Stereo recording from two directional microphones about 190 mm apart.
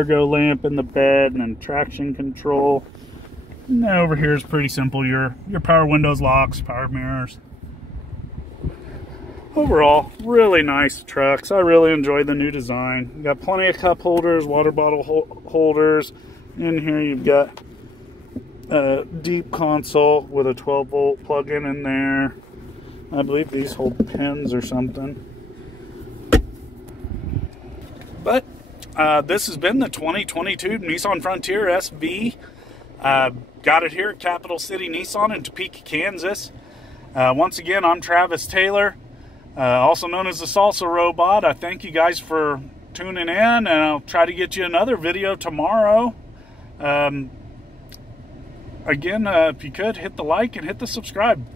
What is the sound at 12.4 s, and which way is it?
Speech, 30° left (ahead or behind).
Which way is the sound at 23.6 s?
15° left (ahead or behind).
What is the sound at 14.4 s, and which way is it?
Speech, 35° left (ahead or behind).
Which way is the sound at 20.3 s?
15° left (ahead or behind).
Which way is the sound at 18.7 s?
25° left (ahead or behind).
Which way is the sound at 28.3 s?
Centre (ahead or behind).